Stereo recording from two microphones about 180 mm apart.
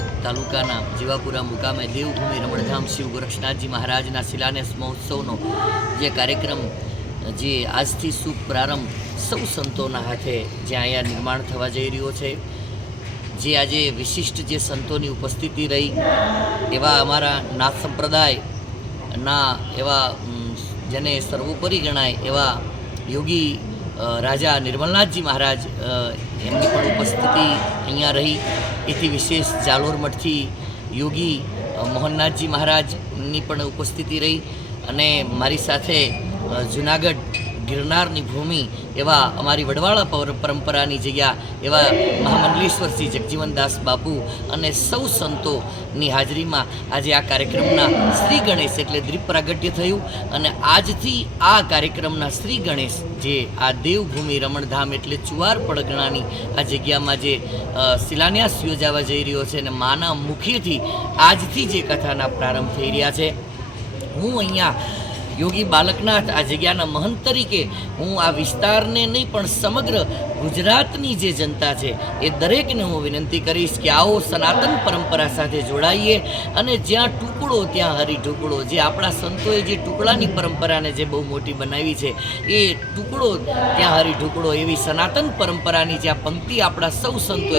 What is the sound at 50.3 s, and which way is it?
A man's voice, 35° right (ahead or behind).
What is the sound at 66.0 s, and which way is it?
A man's voice, 5° right (ahead or behind).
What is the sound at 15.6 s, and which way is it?
Speech, 5° right (ahead or behind).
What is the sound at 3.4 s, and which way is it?
Speech, 5° right (ahead or behind).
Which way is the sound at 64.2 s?
10° right (ahead or behind).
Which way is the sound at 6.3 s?
5° right (ahead or behind).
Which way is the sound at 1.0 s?
35° right (ahead or behind).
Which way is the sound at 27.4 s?
35° right (ahead or behind).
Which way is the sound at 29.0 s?
5° right (ahead or behind).